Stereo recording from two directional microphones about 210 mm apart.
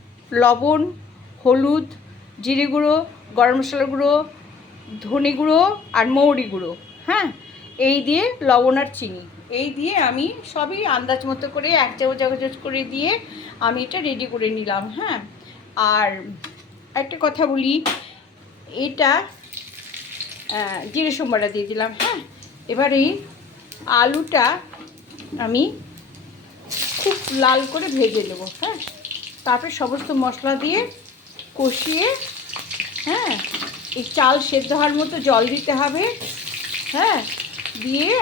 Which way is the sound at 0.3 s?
5° left (ahead or behind).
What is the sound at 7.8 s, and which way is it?
Speech, 5° left (ahead or behind).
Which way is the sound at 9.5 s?
30° left (ahead or behind).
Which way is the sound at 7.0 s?
5° left (ahead or behind).